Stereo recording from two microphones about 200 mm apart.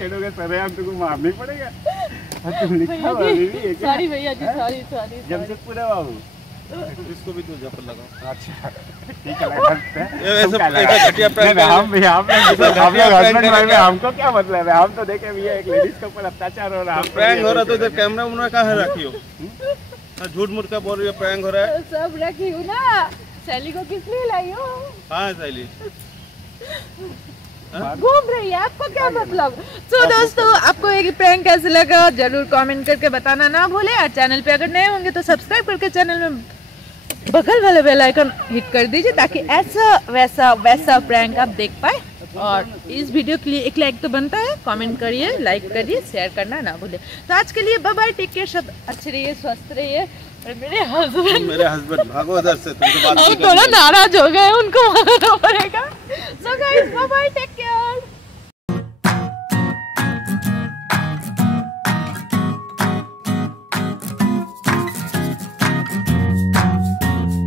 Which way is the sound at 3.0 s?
10° right (ahead or behind).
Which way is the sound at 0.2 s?
15° right (ahead or behind).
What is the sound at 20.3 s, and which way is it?
Speech, centre (ahead or behind).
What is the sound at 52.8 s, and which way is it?
Speech, 40° left (ahead or behind).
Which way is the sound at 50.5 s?
5° right (ahead or behind).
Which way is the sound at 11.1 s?
5° right (ahead or behind).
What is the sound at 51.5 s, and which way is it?
Speech, 15° right (ahead or behind).